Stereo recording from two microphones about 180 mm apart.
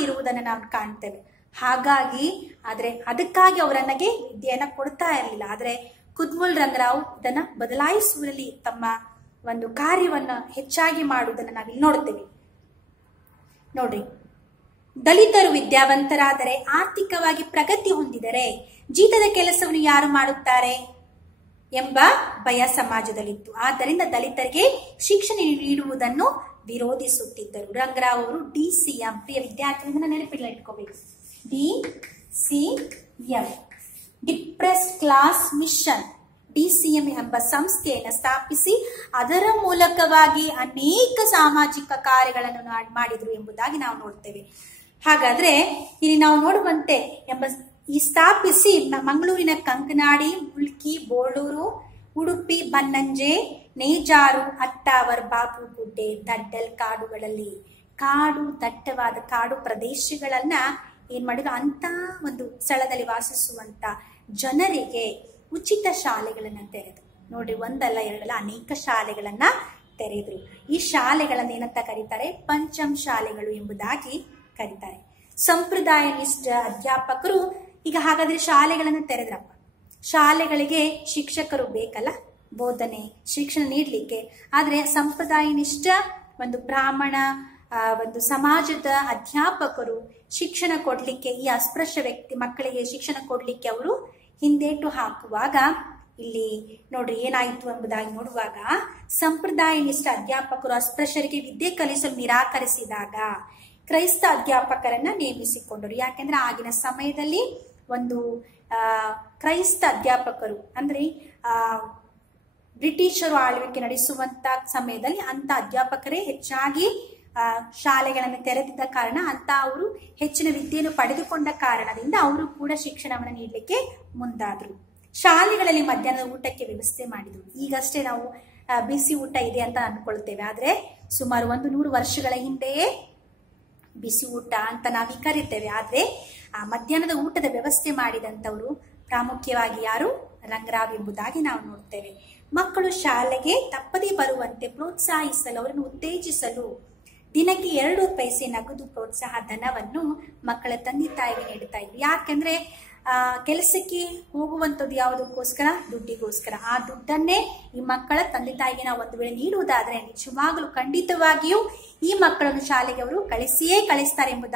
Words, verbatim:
ಇರುವುದನ್ನು ನಾವು ಕಾಣ್ತೇವೆ. ಹಾಗಾಗಿ ಆದ್ರೆ ಅದಕ್ಕಾಗಿ ಅವರು ನನಗೆ ವಿದ್ಯೆಯನ್ನ ಕೊಡ್ತಾ ಇರಲಿಲ್ಲ. ಆದ್ರೆ ಕುದ್ಮುಲ್ ರಂಗರಾವ್ ಇದನ್ನ ಬದಲಾಯಿಸುವಲ್ಲಿ ತಮ್ಮ ಒಂದು ಕಾರ್ಯವನ್ನ ಹೆಚ್ಚಾಗಿ ಮಾಡುವುದನ್ನು ನಾವಿಲ್ಲಿ ನೋಡ್ತೇವೆ. ನೋಡ್ರಿ, ದಲಿತರು ವಿದ್ಯಾವಂತರಾದರೆ, ಆರ್ಥಿಕವಾಗಿ ಪ್ರಗತಿ ಹೊಂದಿದರೆ ಜೀತದ ಕೆಲಸವನ್ನು ಯಾರು ಮಾಡುತ್ತಾರೆ ಎಂಬ ಭಯ ಸಮಾಜದಲ್ಲಿತ್ತು. ಆದ್ದರಿಂದ ದಲಿತರಿಗೆ ಶಿಕ್ಷಣ ನೀಡುವುದನ್ನು ವಿರೋಧಿಸುತ್ತಿದ್ದರು. ರಂಗರಾವ್ ಅವರು ಡಿ ಸಿ ಎಂ, ಪ್ರಿಯ ವಿದ್ಯಾರ್ಥಿಗಳನ್ನ ನೆನಪಿಲ್ಲ ಇಟ್ಕೋಬೇಕು, D C M depress class mission D C M ಎಂಬ ಸಂಸ್ಥೆಯನ್ನು ಸ್ಥಾಪಿಸಿ ಅದರ ಮೂಲಕವಾಗಿ ಅನೇಕ ಸಾಮಾಜಿಕ ಕಾರ್ಯಗಳನ್ನು ಮಾಡಿದ್ರು ಎಂಬುದಾಗಿ ನಾವು ನೋಡ್ತೇವೆ. ಹಾಗಾದ್ರೆ ಇಲ್ಲಿ ನಾವು ನೋಡುವಂತೆ ಎಂಬ ಈ ಸ್ಥಾಪಿಸಿ ಮಂಗಳೂರಿನ ಕಂಕನಾಡಿ, ಮುಲ್ಕಿ, ಬೋಳೂರು, ಉಡುಪಿ, ಬನ್ನಂಜೆ, ನೇಜಾರು, ಅಟ್ಟಾವರ್, ಬಾಬುಗುಡ್ಡೆ, ದಡ್ಡಲ್ ಕಾಡುಗಳಲ್ಲಿ, ಕಾಡು ದಟ್ಟವಾದ ಕಾಡು ಪ್ರದೇಶಗಳನ್ನ ಏನ್ ಮಾಡಿದ್ರು, ಅಂತ ಒಂದು ಸ್ಥಳದಲ್ಲಿ ವಾಸಿಸುವಂತ ಜನರಿಗೆ ಉಚಿತ ಶಾಲೆಗಳನ್ನ ತೆರೆದು, ನೋಡಿ ಒಂದಲ್ಲ ಎರಡಲ್ಲ ಅನೇಕ ಶಾಲೆಗಳನ್ನ ತೆರೆದ್ರು. ಈ ಶಾಲೆಗಳನ್ನ ಏನಂತ ಕರೀತಾರೆ, ಪಂಚಮ್ ಶಾಲೆಗಳು ಎಂಬುದಾಗಿ ಕರೀತಾರೆ. ಸಂಪ್ರದಾಯ ನಿಷ್ಠ ಅಧ್ಯಾಪಕರು ಈಗ ಹಾಗಾದ್ರೆ ಶಾಲೆಗಳನ್ನು ತೆರೆದ್ರಪ್ಪ, ಶಾಲೆಗಳಿಗೆ ಶಿಕ್ಷಕರು ಬೇಕಲ್ಲ ಬೋಧನೆ ಶಿಕ್ಷಣ ನೀಡಲಿಕ್ಕೆ. ಆದ್ರೆ ಸಂಪ್ರದಾಯ ನಿಷ್ಠ ಒಂದು ಬ್ರಾಹ್ಮಣ ಒಂದು ಸಮಾಜದ ಅಧ್ಯಾಪಕರು ಶಿಕ್ಷಣ ಕೊಡ್ಲಿಕ್ಕೆ, ಈ ಅಸ್ಪೃಶ್ಯ ವ್ಯಕ್ತಿ ಮಕ್ಕಳಿಗೆ ಶಿಕ್ಷಣ ಕೊಡ್ಲಿಕ್ಕೆ ಅವರು ಹಿಂದೇಟು ಹಾಕುವಾಗ ಇಲ್ಲಿ ನೋಡ್ರಿ ಏನಾಯಿತು ಎಂಬುದಾಗಿ ನೋಡುವಾಗ, ಸಂಪ್ರದಾಯ ನಿಷ್ಠ ಅಧ್ಯಾಪಕರು ಅಸ್ಪೃಶ್ಯರಿಗೆ ವಿದ್ಯೆ ಕಲಿಸಲು ನಿರಾಕರಿಸಿದಾಗ ಕ್ರೈಸ್ತ ಅಧ್ಯಾಪಕರನ್ನ ನೇಮಿಸಿಕೊಂಡರು. ಯಾಕೆಂದ್ರೆ ಆಗಿನ ಸಮಯದಲ್ಲಿ ಒಂದು ಆ ಕ್ರೈಸ್ತ ಅಧ್ಯಾಪಕರು ಅಂದ್ರೆ ಆ ಬ್ರಿಟಿಷರು ಆಳ್ವಿಕೆ ನಡೆಸುವಂತ ಸಮಯದಲ್ಲಿ ಅಂತ ಅಧ್ಯಾಪಕರೇ ಹೆಚ್ಚಾಗಿ ಆ ಶಾಲೆಗಳನ್ನು ತೆರೆದಿದ್ದ ಕಾರಣ, ಅಂತ ಅವರು ಹೆಚ್ಚಿನ ವಿದ್ಯೆಯನ್ನು ಪಡೆದುಕೊಂಡ ಕಾರಣದಿಂದ ಅವರು ಕೂಡ ಶಿಕ್ಷಣವನ್ನು ನೀಡಲಿಕ್ಕೆ ಮುಂದಾದ್ರು. ಶಾಲೆಗಳಲ್ಲಿ ಮಧ್ಯಾಹ್ನದ ಊಟಕ್ಕೆ ವ್ಯವಸ್ಥೆ ಮಾಡಿದ್ರು. ಈಗಷ್ಟೇ ನಾವು ಬಿಸಿ ಊಟ ಇದೆ ಅಂತ ಅನ್ಕೊಳ್ತೇವೆ, ಆದ್ರೆ ಸುಮಾರು ಒಂದು ನೂರು ವರ್ಷಗಳ ಹಿಂದೆಯೇ ಬಿಸಿ ಊಟ ಅಂತ ನಾವೀ ಕರಿತೇವೆ. ಆದ್ರೆ ಆ ಮಧ್ಯಾಹ್ನದ ಊಟದ ವ್ಯವಸ್ಥೆ ಮಾಡಿದಂಥವರು ಪ್ರಾಮುಖ್ಯವಾಗಿ ಯಾರು, ರಂಗರಾವ್ ಎಂಬುದಾಗಿ ನಾವು ನೋಡ್ತೇವೆ. ಮಕ್ಕಳು ಶಾಲೆಗೆ ತಪ್ಪದೇ ಬರುವಂತೆ ಪ್ರೋತ್ಸಾಹಿಸಲು, ಅವರನ್ನು ಉತ್ತೇಜಿಸಲು ದಿನಕ್ಕೆ ಎರಡು ಪೈಸೆ ನಗದು ಪ್ರೋತ್ಸಾಹ ಧನವನ್ನು ಮಕ್ಕಳ ತಂದೆ ತಾಯಿಗೆ ನೀಡುತ್ತಾ ಇದ್ರು. ಯಾಕೆಂದ್ರೆ ಆ ಕೆಲಸಕ್ಕೆ ಹೋಗುವಂಥದ್ದು ಯಾವುದಕ್ಕೋಸ್ಕರ, ದುಡ್ಡಿಗೋಸ್ಕರ. ಆ ದುಡ್ಡನ್ನೇ ಈ ಮಕ್ಕಳ ತಂದೆ ತಾಯಿಗೆ ನಾವು ಒಂದು ವೇಳೆ ನೀಡುವುದಾದ್ರೆ ನಿಜವಾಗಲೂ ಖಂಡಿತವಾಗಿಯೂ ಈ ಮಕ್ಕಳನ್ನು ಶಾಲೆಗೆ ಅವರು ಕಳಿಸಿಯೇ ಕಳಿಸ್ತಾರೆ ಎಂಬುದಾಗಿ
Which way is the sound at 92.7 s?
15° left (ahead or behind).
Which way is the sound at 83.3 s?
20° left (ahead or behind).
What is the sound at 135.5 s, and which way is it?
A woman's voice, 15° left (ahead or behind).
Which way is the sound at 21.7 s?
Centre (ahead or behind).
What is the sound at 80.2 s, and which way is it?
A woman's voice, 20° left (ahead or behind).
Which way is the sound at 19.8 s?
Centre (ahead or behind).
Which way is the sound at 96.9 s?
5° left (ahead or behind).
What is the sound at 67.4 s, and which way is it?
A woman's voice, 10° left (ahead or behind).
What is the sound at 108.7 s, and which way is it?
A woman's voice, 5° left (ahead or behind).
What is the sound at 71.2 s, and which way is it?
A woman's voice, 20° left (ahead or behind).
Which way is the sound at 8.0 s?
20° left (ahead or behind).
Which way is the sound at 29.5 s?
Centre (ahead or behind).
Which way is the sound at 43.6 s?
20° left (ahead or behind).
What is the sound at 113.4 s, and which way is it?
A woman's voice, 15° left (ahead or behind).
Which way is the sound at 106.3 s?
Centre (ahead or behind).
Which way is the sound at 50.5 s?
20° left (ahead or behind).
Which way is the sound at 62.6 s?
20° left (ahead or behind).